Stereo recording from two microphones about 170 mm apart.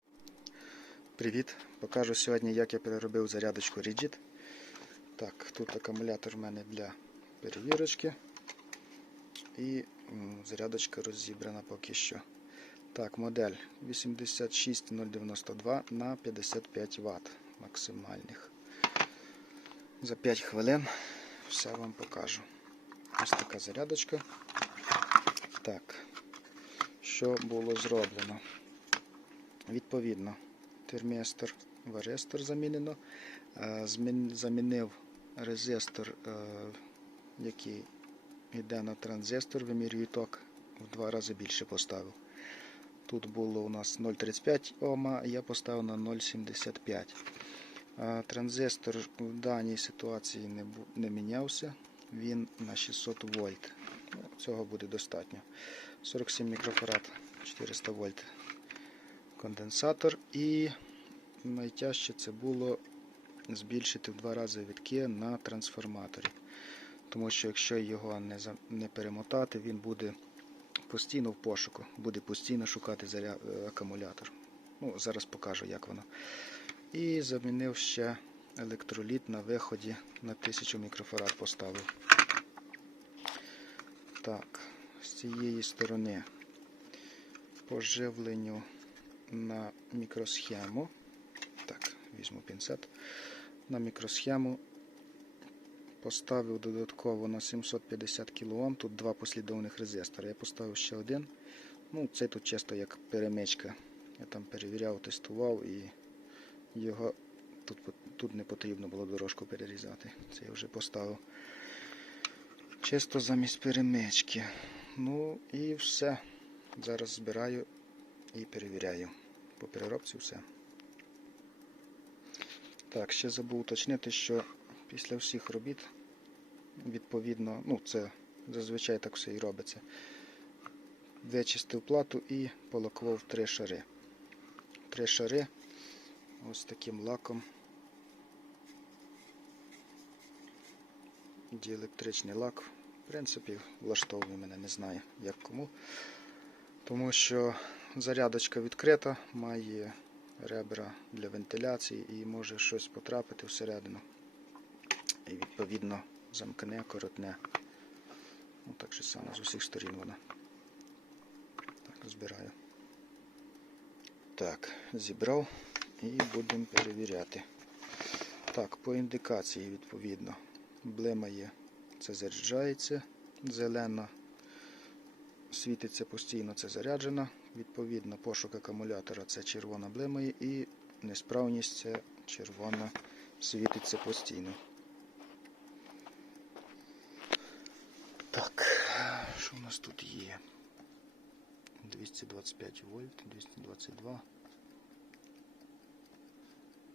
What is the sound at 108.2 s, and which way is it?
Speech, 5° right (ahead or behind).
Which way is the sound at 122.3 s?
Centre (ahead or behind).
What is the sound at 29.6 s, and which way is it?
Speech, centre (ahead or behind).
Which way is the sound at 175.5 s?
Centre (ahead or behind).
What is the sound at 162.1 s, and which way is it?
Speech, 10° right (ahead or behind).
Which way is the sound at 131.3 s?
Centre (ahead or behind).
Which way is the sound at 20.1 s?
Centre (ahead or behind).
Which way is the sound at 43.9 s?
5° left (ahead or behind).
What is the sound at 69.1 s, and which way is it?
Speech, 15° right (ahead or behind).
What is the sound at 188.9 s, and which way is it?
Throat clearing, centre (ahead or behind).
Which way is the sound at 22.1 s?
Centre (ahead or behind).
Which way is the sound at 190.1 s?
5° right (ahead or behind).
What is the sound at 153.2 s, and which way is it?
Speech, 5° right (ahead or behind).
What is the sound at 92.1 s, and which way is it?
Speech, centre (ahead or behind).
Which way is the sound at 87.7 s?
Centre (ahead or behind).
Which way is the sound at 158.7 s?
5° right (ahead or behind).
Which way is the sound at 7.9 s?
10° left (ahead or behind).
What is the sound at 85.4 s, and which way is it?
Speech, 5° left (ahead or behind).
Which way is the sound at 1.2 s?
Centre (ahead or behind).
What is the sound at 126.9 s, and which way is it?
Speech, centre (ahead or behind).